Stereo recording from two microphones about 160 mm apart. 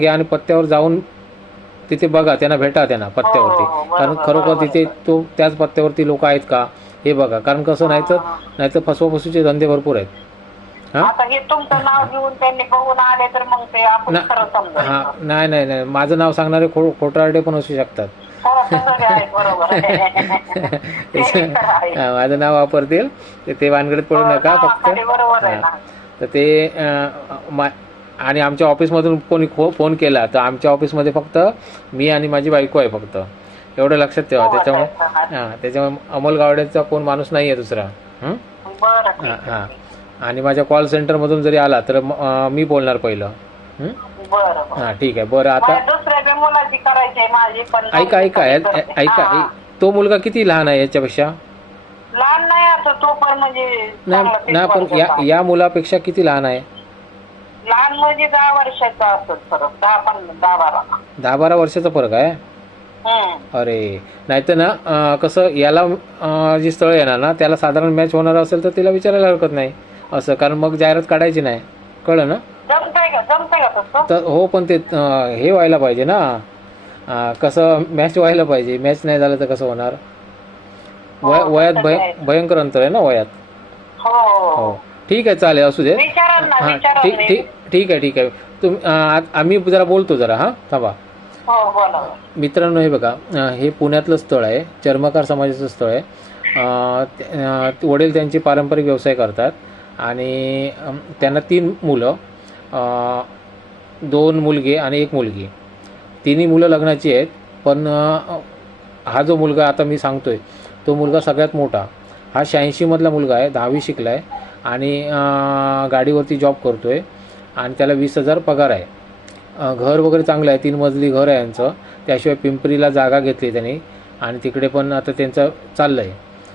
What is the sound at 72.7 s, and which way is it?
Speech, 35° left (ahead or behind).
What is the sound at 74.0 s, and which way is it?
A man's voice, 10° right (ahead or behind).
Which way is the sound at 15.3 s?
15° right (ahead or behind).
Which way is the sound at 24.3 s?
35° left (ahead or behind).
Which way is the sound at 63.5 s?
15° right (ahead or behind).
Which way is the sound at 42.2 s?
15° right (ahead or behind).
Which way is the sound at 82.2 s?
10° right (ahead or behind).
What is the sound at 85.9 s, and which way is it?
A woman's voice, 35° left (ahead or behind).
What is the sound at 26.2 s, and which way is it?
Speech, 15° right (ahead or behind).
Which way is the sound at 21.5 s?
35° left (ahead or behind).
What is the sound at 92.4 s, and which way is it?
Speech, 15° right (ahead or behind).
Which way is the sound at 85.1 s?
10° right (ahead or behind).